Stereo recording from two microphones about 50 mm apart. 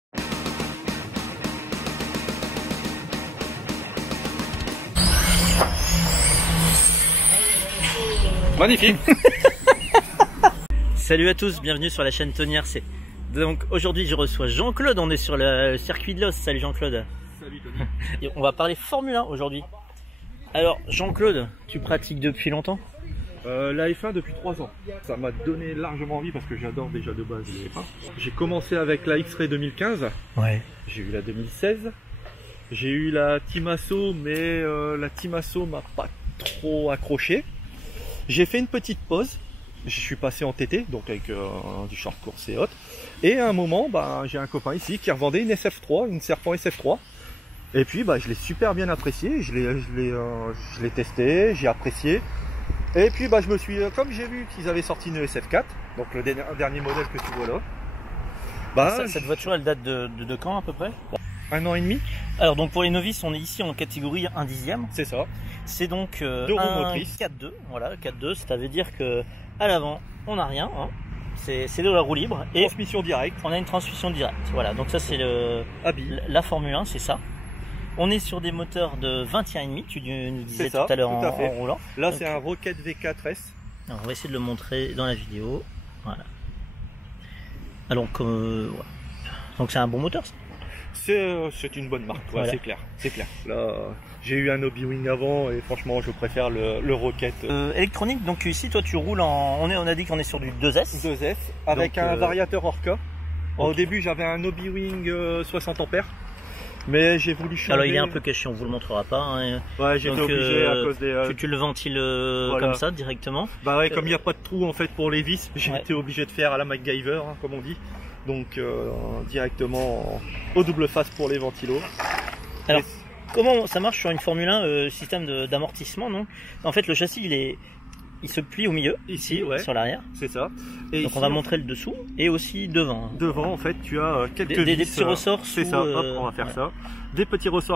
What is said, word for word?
Magnifique. Salut à tous, bienvenue sur la chaîne Tony R C. Donc aujourd'hui je reçois Jean-Claude, on est sur le circuit de Loos. Salut Jean-Claude. Salut Tony. Et on va parler Formule un aujourd'hui. Alors Jean-Claude, tu pratiques depuis longtemps? euh, La F un depuis trois ans. Ça m'a donné largement envie parce que j'adore déjà de base les F un. J'ai commencé avec la X-Ray deux mille quinze. Ouais. J'ai eu la deux mille seize. J'ai eu la Team Asso, mais euh, la Team Asso m'a pas trop accroché. J'ai fait une petite pause, je suis passé en T T, donc avec euh, du short course et autres. Et à un moment, bah, j'ai un copain ici qui revendait une S F trois, une Serpent S F trois. Et puis bah, je l'ai super bien apprécié, je l'ai euh, je l'ai testé, j'ai apprécié. Et puis bah, je me suis, comme j'ai vu qu'ils avaient sorti une S F quatre, donc le dernier modèle que tu vois là. Bah, ça, cette voiture elle date de, de, de quand à peu près? Un an et demi. Alors donc pour les novices, on est ici en catégorie un dixième. C'est ça. C'est donc euh, un quatre deux. Voilà, quatre deux, ça veut dire que à l'avant, on n'a rien. Hein. C'est de la roue libre. Et transmission directe. On a une transmission directe. Voilà, donc ça c'est le la Formule un, c'est ça. On est sur des moteurs de vingt et un virgule cinq, tu nous disais ça, tout à l'heure en, en roulant. Là c'est un Rocket V quatre S. Alors, on va essayer de le montrer dans la vidéo. Voilà. Alors, euh, ouais. Donc c'est un bon moteur ça. C'est une bonne marque, ouais, voilà. C'est clair, c'est clair. Là, j'ai eu un Hobby-Wing avant et franchement, je préfère le, le Rocket. Euh, électronique, donc ici, toi, tu roules en. On, est, on a dit qu'on est sur du deux S. deux S avec donc, un euh... variateur Orca. Okay. Au début, j'avais un Hobby-Wing euh, soixante ampères, mais j'ai voulu changer. Alors, il est un peu caché, on vous le montrera pas. Hein. Ouais, j'ai été obligé euh, à cause des. Euh... Tu, tu le ventiles euh, voilà. Comme ça directement. Bah ouais, comme il n'y a pas de trou en fait pour les vis, j'ai ouais. été obligé de faire à la MacGyver, hein, comme on dit. Donc euh, directement au double face pour les ventilos. Alors et... comment ça marche sur une Formule un, euh, système d'amortissement, non? En fait le châssis il est il se plie au milieu, ici, ouais, sur l'arrière. C'est ça. Et donc ici, on va montrer le dessous et aussi devant. Devant en fait tu as quelques des, des, des petits ressorts. C'est ça, hop, on va faire ouais. ça. Des petits ressorts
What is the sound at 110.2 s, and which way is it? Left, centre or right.
Speech, centre.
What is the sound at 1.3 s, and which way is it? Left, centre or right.
Music, right.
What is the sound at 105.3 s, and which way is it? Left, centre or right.
Speech, centre.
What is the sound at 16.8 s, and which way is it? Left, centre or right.
Speech, centre.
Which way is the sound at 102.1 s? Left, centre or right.
Left.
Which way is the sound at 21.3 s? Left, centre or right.
Left.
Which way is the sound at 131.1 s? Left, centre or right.
Left.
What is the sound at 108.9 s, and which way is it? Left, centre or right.
Speech, centre.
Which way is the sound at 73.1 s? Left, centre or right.
Centre.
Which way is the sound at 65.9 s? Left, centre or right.
Centre.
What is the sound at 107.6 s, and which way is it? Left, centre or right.
Speech, centre.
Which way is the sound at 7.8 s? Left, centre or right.
Right.